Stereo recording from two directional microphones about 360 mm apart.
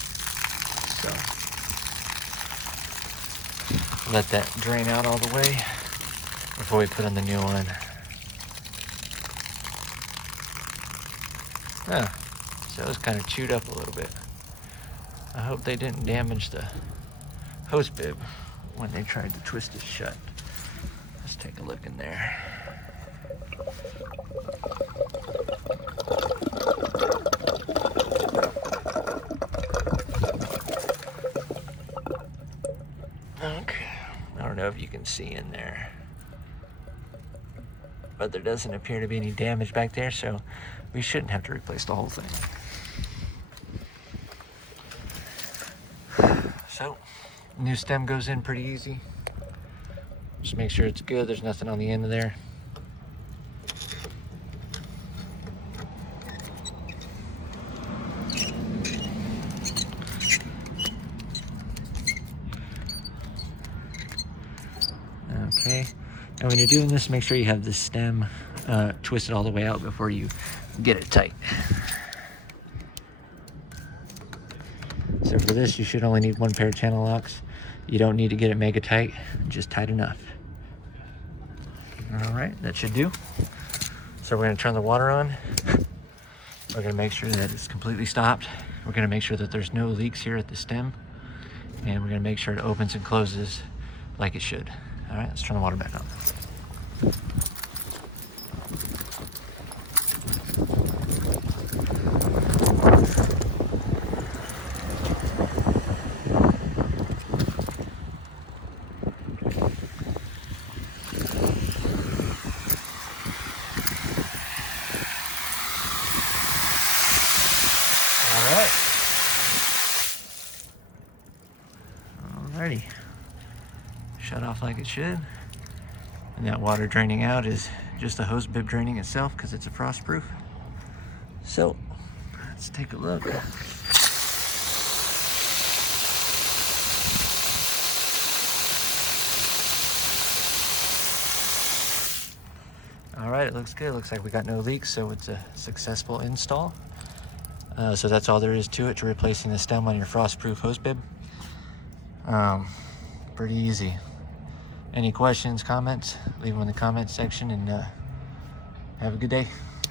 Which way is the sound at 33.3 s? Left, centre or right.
Centre.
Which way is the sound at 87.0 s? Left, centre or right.
Centre.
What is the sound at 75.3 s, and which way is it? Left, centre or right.
Speech, centre.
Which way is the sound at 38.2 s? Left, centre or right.
Centre.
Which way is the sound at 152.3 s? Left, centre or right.
Centre.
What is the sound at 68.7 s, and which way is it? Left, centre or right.
Speech, centre.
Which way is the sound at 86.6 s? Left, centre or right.
Centre.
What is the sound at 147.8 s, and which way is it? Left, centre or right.
Speech, centre.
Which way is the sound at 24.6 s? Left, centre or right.
Centre.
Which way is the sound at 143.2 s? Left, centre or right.
Centre.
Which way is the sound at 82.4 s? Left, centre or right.
Centre.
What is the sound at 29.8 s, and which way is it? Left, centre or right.
Liquid, centre.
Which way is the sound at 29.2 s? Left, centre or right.
Centre.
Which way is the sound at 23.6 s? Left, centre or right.
Centre.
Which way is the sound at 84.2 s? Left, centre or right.
Centre.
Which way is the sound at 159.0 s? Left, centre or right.
Centre.